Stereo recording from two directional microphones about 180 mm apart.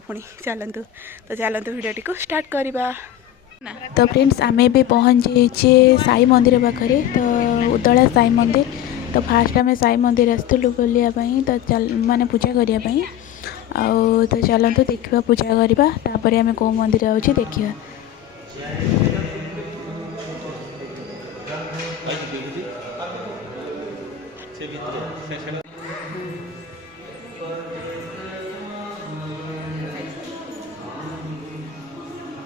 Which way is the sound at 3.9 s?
65° left (ahead or behind).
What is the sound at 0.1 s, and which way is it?
Speech, 15° right (ahead or behind).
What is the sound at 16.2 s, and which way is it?
A woman's voice, 55° left (ahead or behind).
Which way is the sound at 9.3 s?
55° left (ahead or behind).